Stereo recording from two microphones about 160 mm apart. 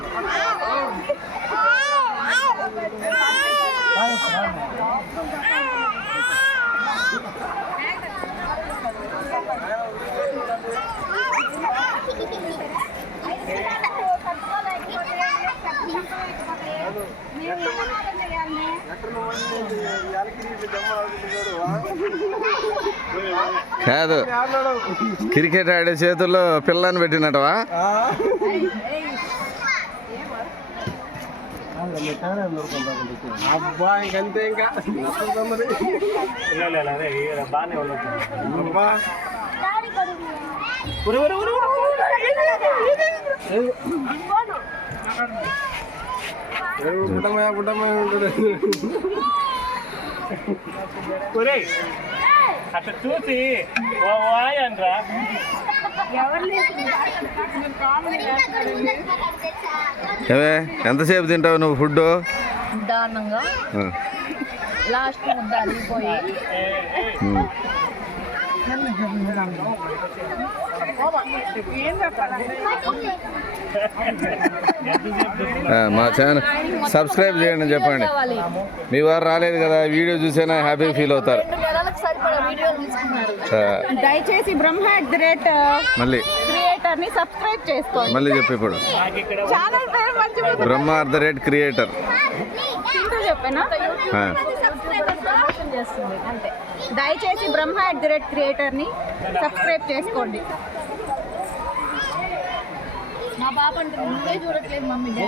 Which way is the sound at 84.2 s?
45° left (ahead or behind).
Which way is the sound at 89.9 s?
15° right (ahead or behind).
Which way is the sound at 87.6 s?
5° right (ahead or behind).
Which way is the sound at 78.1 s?
30° left (ahead or behind).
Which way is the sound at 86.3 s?
20° right (ahead or behind).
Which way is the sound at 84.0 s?
50° left (ahead or behind).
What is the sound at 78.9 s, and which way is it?
Speech, centre (ahead or behind).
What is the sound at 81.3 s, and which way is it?
Chatter, 20° left (ahead or behind).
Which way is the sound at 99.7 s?
Centre (ahead or behind).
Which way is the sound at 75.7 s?
25° left (ahead or behind).